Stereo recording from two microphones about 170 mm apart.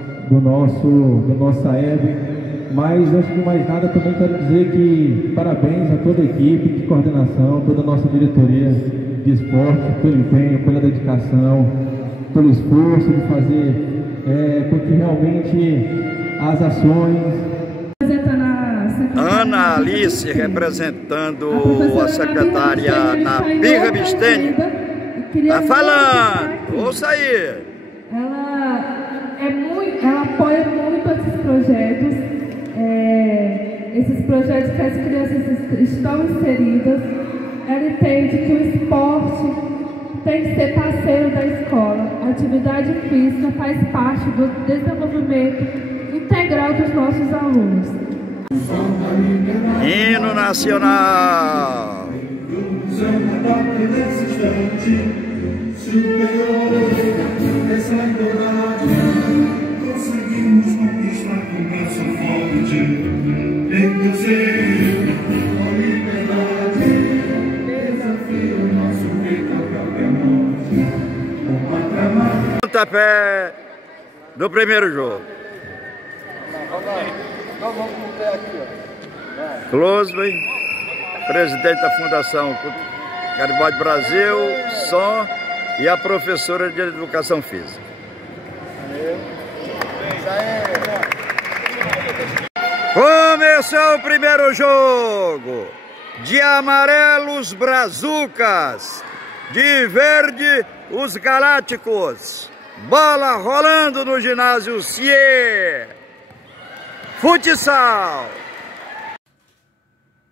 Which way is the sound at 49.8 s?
Centre (ahead or behind).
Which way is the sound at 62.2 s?
65° right (ahead or behind).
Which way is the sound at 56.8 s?
30° left (ahead or behind).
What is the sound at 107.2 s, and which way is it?
A man's voice, 15° right (ahead or behind).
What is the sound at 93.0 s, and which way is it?
A man's voice, 15° right (ahead or behind).